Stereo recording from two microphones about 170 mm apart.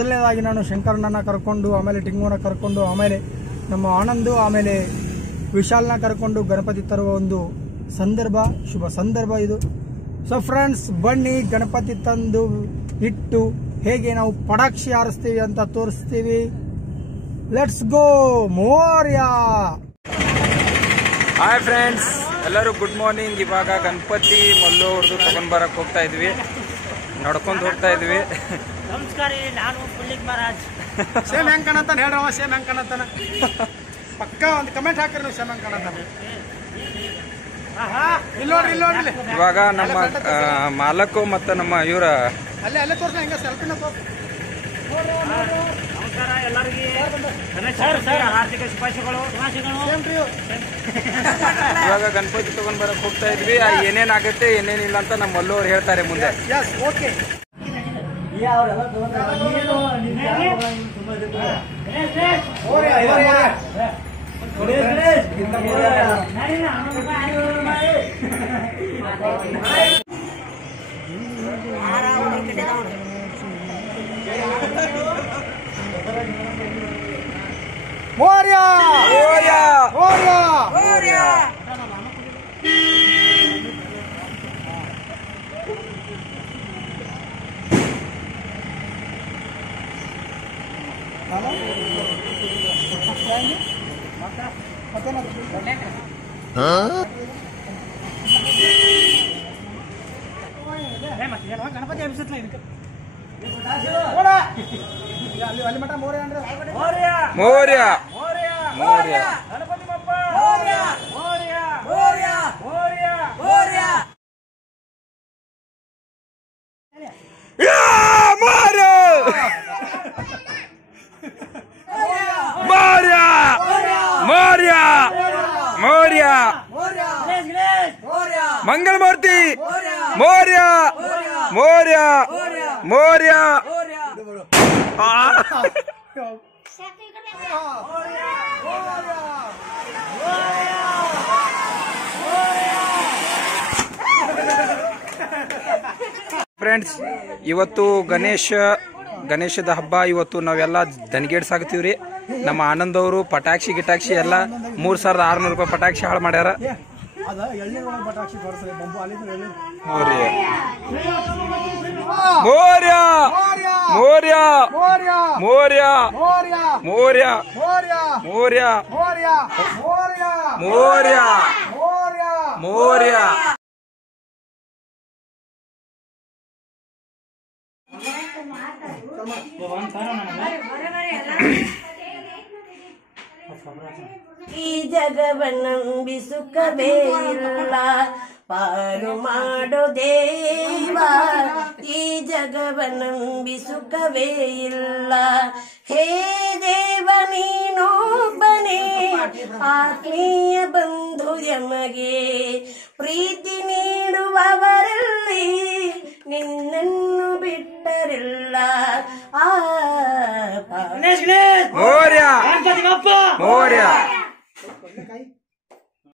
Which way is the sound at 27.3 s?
5° left (ahead or behind).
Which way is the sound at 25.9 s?
5° left (ahead or behind).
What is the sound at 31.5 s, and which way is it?
A man's voice, 25° right (ahead or behind).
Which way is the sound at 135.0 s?
10° left (ahead or behind).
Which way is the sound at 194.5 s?
30° right (ahead or behind).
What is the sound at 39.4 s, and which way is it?
A man's voice, 10° left (ahead or behind).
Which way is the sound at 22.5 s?
5° left (ahead or behind).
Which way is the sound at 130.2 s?
Centre (ahead or behind).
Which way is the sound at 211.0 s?
55° right (ahead or behind).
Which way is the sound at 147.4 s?
Centre (ahead or behind).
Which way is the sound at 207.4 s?
20° right (ahead or behind).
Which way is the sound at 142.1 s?
Centre (ahead or behind).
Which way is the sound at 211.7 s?
5° right (ahead or behind).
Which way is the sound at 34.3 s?
15° right (ahead or behind).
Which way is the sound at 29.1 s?
5° right (ahead or behind).